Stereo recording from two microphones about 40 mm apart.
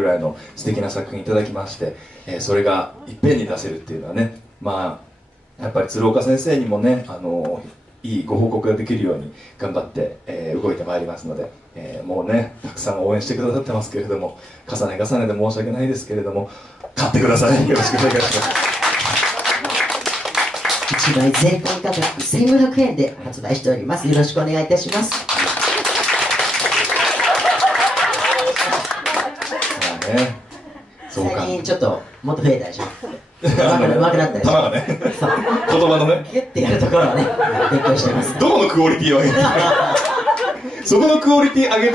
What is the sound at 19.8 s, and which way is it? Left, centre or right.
Clapping, centre.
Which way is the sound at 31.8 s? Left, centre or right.
Centre.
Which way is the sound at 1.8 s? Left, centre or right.
Centre.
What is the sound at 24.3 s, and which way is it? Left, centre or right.
A man's voice, centre.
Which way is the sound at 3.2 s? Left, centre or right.
Centre.